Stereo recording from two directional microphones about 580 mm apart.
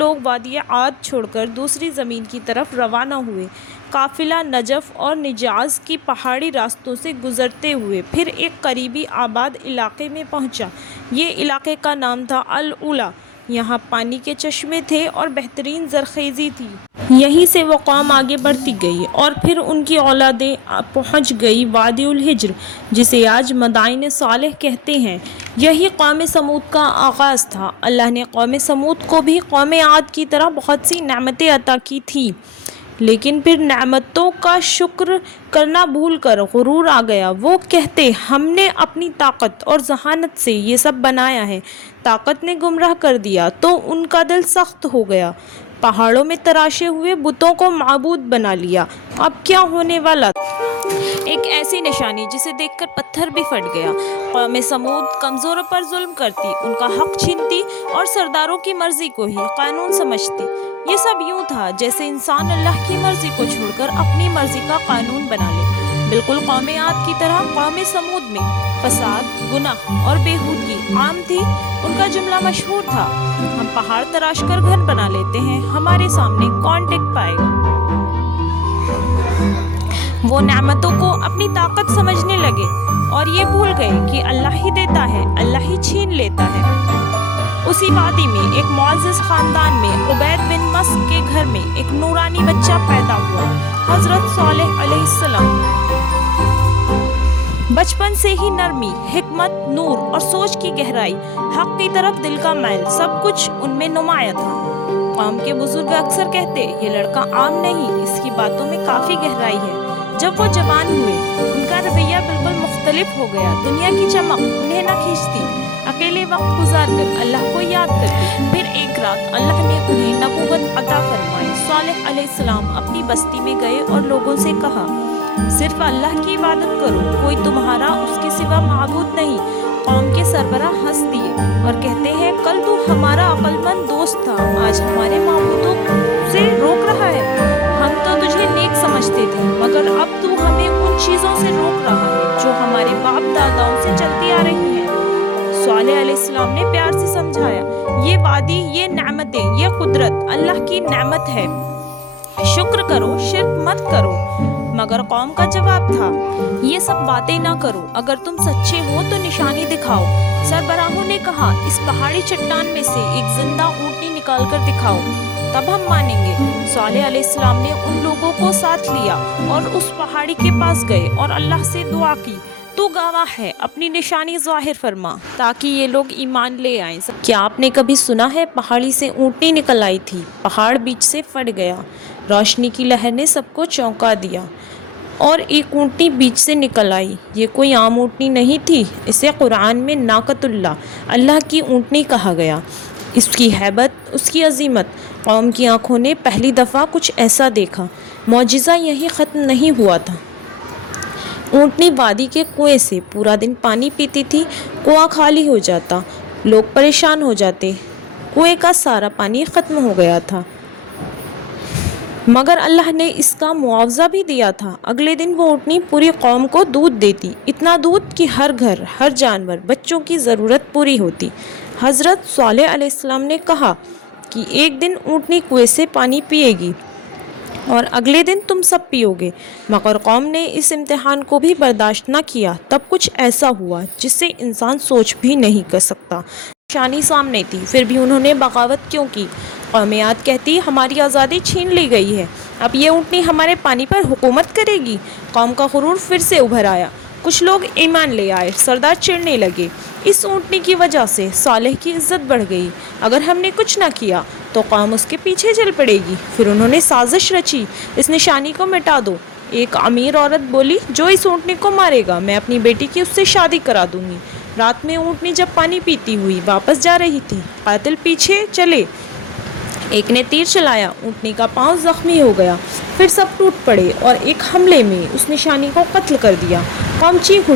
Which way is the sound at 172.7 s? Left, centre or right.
Centre.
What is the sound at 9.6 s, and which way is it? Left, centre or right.
Speech, centre.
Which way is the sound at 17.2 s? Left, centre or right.
Centre.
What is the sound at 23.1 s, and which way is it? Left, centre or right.
A woman's voice, centre.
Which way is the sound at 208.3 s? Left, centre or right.
Centre.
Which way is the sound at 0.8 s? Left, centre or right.
Centre.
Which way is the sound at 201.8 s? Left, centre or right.
Centre.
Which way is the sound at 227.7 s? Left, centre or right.
Centre.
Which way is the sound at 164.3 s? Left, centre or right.
Centre.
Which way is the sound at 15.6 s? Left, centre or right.
Centre.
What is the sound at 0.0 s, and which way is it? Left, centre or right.
Speech, centre.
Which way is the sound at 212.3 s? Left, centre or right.
Centre.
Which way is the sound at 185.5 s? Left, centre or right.
Centre.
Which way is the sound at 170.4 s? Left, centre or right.
Centre.